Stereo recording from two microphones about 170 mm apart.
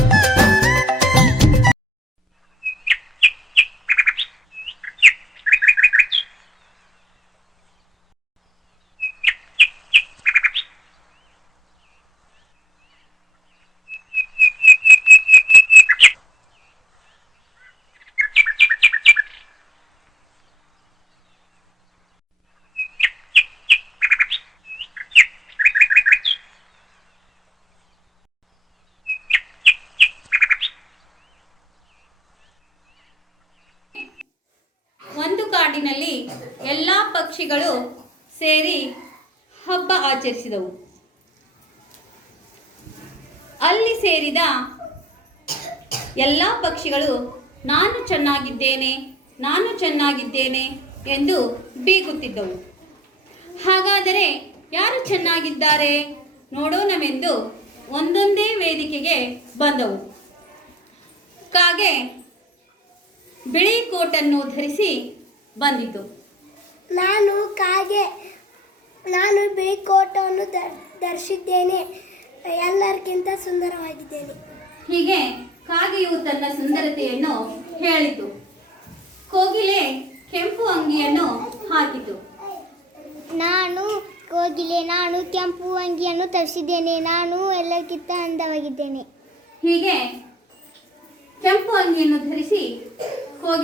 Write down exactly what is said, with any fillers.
ಒಂದು ಕಾಡಿನಲ್ಲಿ ಎಲ್ಲ ಪಕ್ಷಿಗಳು ಸೇರಿ ಹಬ್ಬ ಆಚರಿಸಿದವು. ಅಲ್ಲಿ ಸೇರಿದ ಎಲ್ಲ ಪಕ್ಷಿಗಳು ನಾನು ಚೆನ್ನಾಗಿದ್ದೇನೆ, ನಾನು ಚೆನ್ನಾಗಿದ್ದೇನೆ ಎಂದು ಬೀಗುತ್ತಿದ್ದವು. ಹಾಗಾದರೆ ಯಾರು ಚೆನ್ನಾಗಿದ್ದಾರೆ ನೋಡೋಣವೆಂದು ಒಂದೊಂದೇ ವೇದಿಕೆಗೆ ಬಂದವು. ಕಾಗೆ ಬಿಳಿ ಕೋಟನ್ನು ಧರಿಸಿ ಬಂದಿತು. ನಾನು ಕಾಗೆ, ನಾನು ಬಿಳಿ ಕೋಟನ್ನು ಧರಿಸಿದ್ದೇನೆ, ಎಲ್ಲರಿಗಿಂತ ಸುಂದರವಾಗಿದ್ದೇನೆ. ಹೀಗೆ ಕಾಗೆಯು ತನ್ನ ಸುಂದರತೆಯನ್ನು ಹೇಳಿತು. ಕೋಗಿಲೆ ಕೆಂಪು ಅಂಗಿಯನ್ನು ಹಾಕಿತು. ನಾನು ಕೋಗಿಲೆ, ನಾನು ಕೆಂಪು ಅಂಗಿಯನ್ನು ಧರಿಸಿದ್ದೇನೆ, ನಾನು ಎಲ್ಲಕ್ಕಿಂತ ಅಂದವಾಗಿದ್ದೇನೆ. ಹೀಗೆ ಕೆಂಪು ಅಂಗಿಯನ್ನು ಧರಿಸಿ ಕೋಗಿಲೆ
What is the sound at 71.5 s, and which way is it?
A child's voice, 45° left (ahead or behind).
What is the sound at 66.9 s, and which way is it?
A child's voice, 50° left (ahead or behind).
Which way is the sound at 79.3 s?
25° right (ahead or behind).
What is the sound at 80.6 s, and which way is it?
A woman's voice, 25° right (ahead or behind).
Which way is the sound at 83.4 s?
35° right (ahead or behind).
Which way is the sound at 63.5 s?
40° left (ahead or behind).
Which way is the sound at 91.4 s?
15° left (ahead or behind).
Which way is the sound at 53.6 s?
40° left (ahead or behind).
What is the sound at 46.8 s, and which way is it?
A woman's voice, 35° left (ahead or behind).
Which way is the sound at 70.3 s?
45° left (ahead or behind).